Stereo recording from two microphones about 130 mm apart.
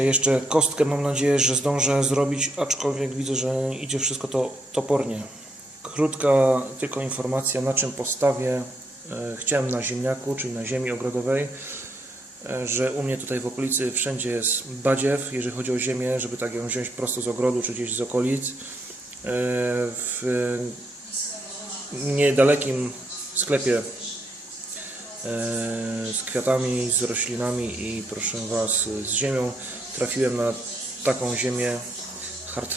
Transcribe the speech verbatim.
Jeszcze kostkę mam nadzieję, że zdążę zrobić, aczkolwiek widzę, że idzie wszystko to topornie. Krótka tylko informacja, na czym postawię. Chciałem na ziemniaku, czyli na ziemi ogrodowej, że u mnie tutaj w okolicy wszędzie jest badziew, jeżeli chodzi o ziemię, żeby tak ją wziąć prosto z ogrodu, czy gdzieś z okolic. W niedalekim sklepie z kwiatami, z roślinami i proszę Was z ziemią trafiłem na taką ziemię hard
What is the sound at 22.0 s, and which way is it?
Speech, 10° right (ahead or behind).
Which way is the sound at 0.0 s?
10° right (ahead or behind).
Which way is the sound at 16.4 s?
10° right (ahead or behind).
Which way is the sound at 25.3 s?
10° right (ahead or behind).